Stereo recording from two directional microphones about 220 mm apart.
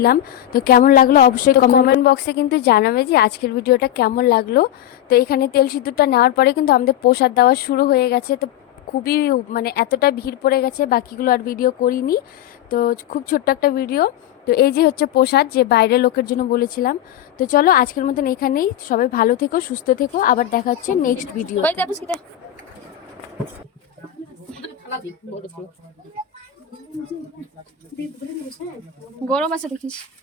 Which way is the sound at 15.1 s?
45° left (ahead or behind).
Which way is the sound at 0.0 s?
45° left (ahead or behind).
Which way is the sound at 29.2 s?
5° left (ahead or behind).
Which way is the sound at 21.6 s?
10° left (ahead or behind).